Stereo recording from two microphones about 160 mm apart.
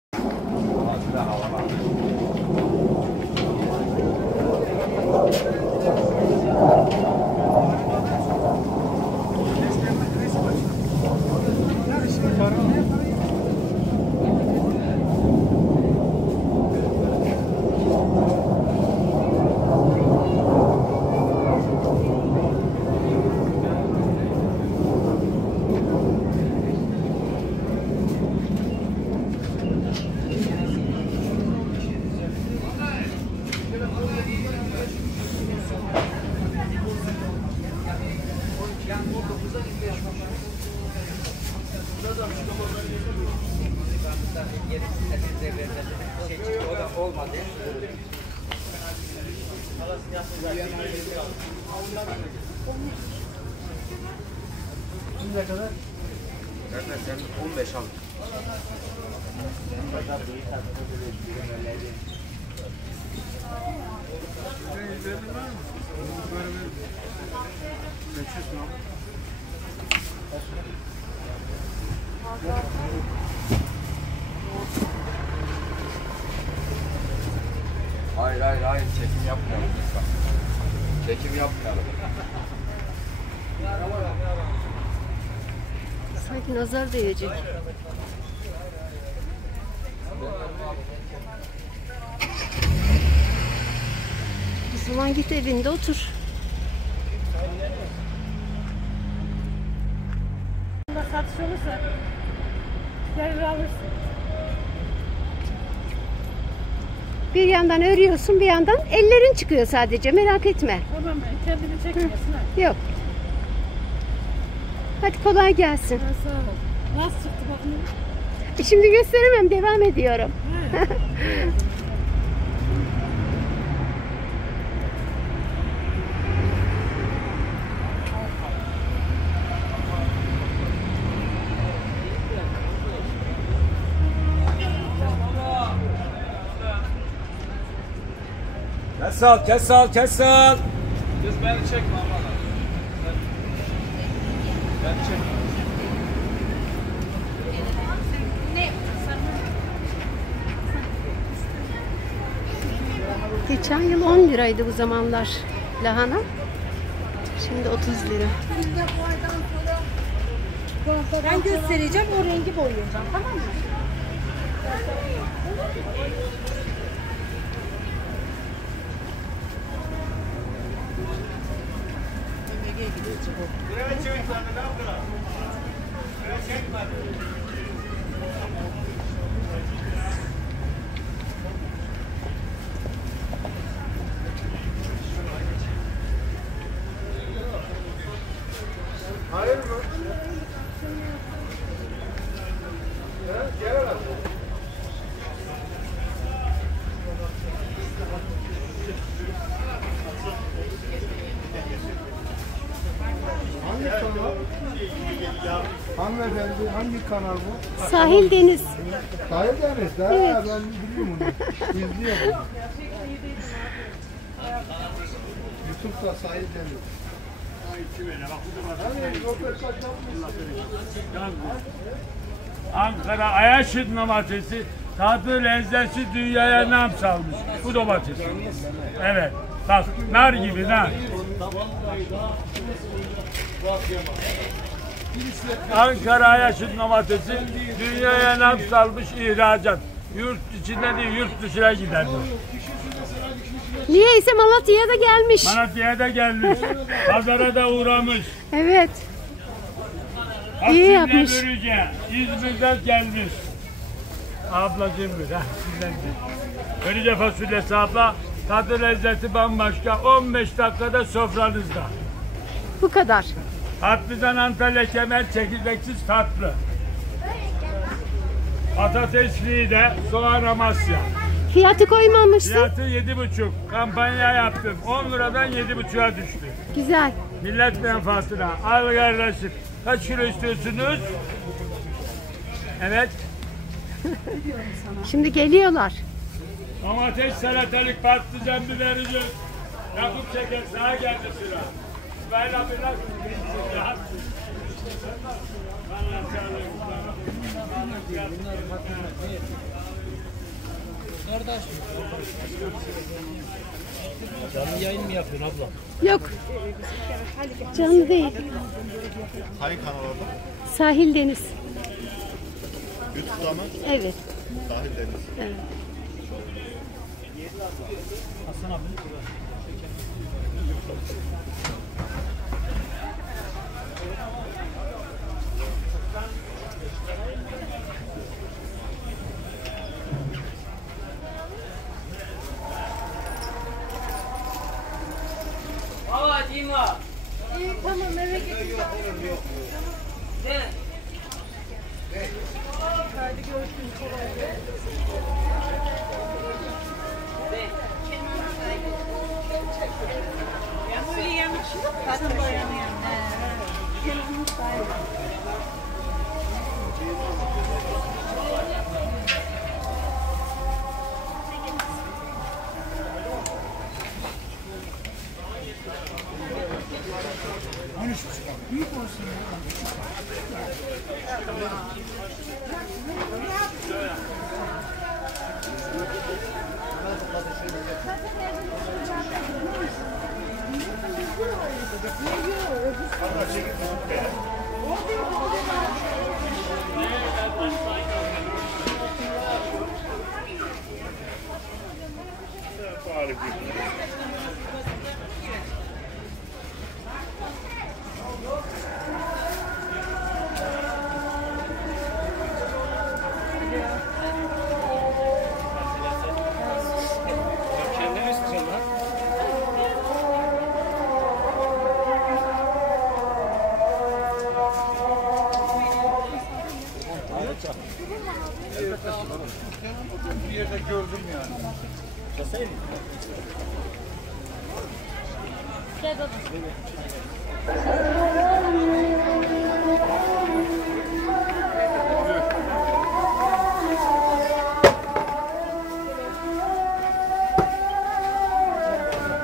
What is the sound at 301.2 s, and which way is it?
Speech, 70° left (ahead or behind).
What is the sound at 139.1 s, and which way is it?
Speech, 30° right (ahead or behind).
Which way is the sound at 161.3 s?
50° right (ahead or behind).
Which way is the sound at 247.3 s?
50° left (ahead or behind).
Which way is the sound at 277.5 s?
20° left (ahead or behind).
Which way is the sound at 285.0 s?
25° left (ahead or behind).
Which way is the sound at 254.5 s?
5° right (ahead or behind).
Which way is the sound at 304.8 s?
90° left.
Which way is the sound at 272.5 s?
15° left (ahead or behind).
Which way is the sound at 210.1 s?
30° left (ahead or behind).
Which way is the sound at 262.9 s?
25° left (ahead or behind).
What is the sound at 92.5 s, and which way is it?
Vehicle, 60° left (ahead or behind).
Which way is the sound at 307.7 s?
45° left (ahead or behind).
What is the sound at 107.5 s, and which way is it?
A woman's voice, 5° left (ahead or behind).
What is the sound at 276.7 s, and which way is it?
A man's voice, 25° left (ahead or behind).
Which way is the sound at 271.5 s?
40° left (ahead or behind).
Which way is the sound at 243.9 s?
30° left (ahead or behind).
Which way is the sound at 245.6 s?
10° left (ahead or behind).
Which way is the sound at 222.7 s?
5° left (ahead or behind).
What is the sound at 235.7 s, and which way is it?
A man's voice, 5° left (ahead or behind).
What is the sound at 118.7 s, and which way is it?
Speech, centre (ahead or behind).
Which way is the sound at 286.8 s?
75° left (ahead or behind).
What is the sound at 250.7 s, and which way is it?
Speech, 25° left (ahead or behind).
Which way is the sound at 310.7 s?
35° left (ahead or behind).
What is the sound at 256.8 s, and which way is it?
A man's voice, 5° right (ahead or behind).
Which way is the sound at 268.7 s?
45° left (ahead or behind).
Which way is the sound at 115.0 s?
5° left (ahead or behind).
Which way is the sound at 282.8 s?
Centre (ahead or behind).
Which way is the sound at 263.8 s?
5° left (ahead or behind).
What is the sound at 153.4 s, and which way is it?
Speech, 20° left (ahead or behind).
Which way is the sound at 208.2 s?
35° left (ahead or behind).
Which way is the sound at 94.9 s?
20° left (ahead or behind).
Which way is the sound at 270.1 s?
30° left (ahead or behind).